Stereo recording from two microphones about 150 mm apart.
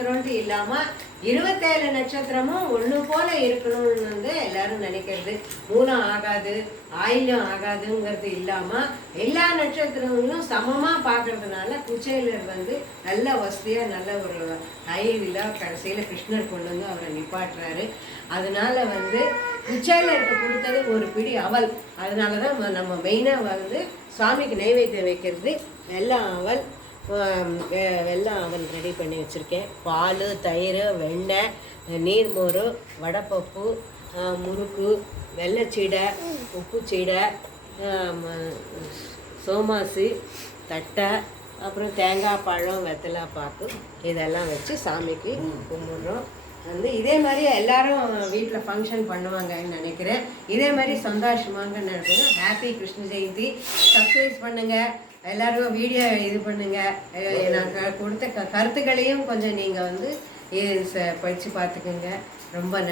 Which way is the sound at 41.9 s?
40° left (ahead or behind).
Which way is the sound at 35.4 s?
45° left (ahead or behind).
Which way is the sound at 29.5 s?
35° left (ahead or behind).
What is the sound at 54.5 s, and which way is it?
Speech, 25° left (ahead or behind).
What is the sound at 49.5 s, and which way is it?
Speech, 25° left (ahead or behind).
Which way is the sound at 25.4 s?
55° left (ahead or behind).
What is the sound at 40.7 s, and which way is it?
Speech, 10° left (ahead or behind).